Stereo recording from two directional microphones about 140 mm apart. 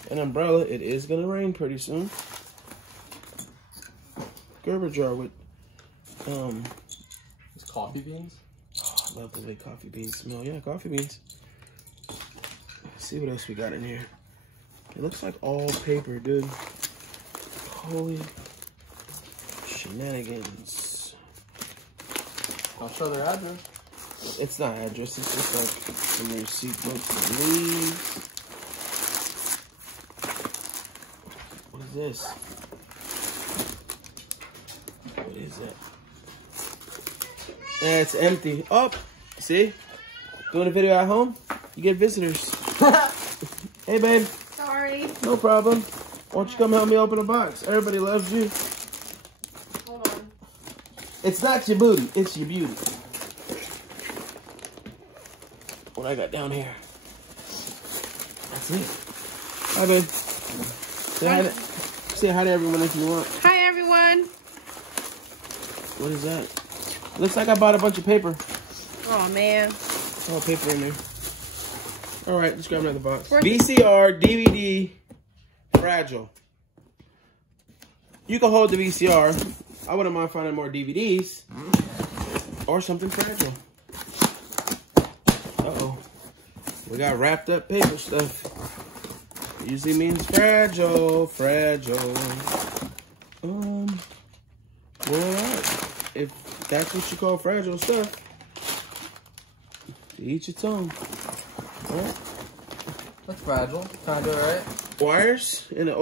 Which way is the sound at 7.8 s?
45° left (ahead or behind).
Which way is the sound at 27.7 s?
Centre (ahead or behind).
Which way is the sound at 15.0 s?
85° right.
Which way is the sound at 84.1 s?
20° right (ahead or behind).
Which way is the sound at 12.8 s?
65° right (ahead or behind).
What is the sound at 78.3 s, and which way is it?
Speech, 50° right (ahead or behind).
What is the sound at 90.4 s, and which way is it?
Speech, 65° right (ahead or behind).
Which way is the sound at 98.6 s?
45° right (ahead or behind).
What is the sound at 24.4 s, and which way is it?
Speech, 45° right (ahead or behind).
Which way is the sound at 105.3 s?
90° right.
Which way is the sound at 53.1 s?
20° right (ahead or behind).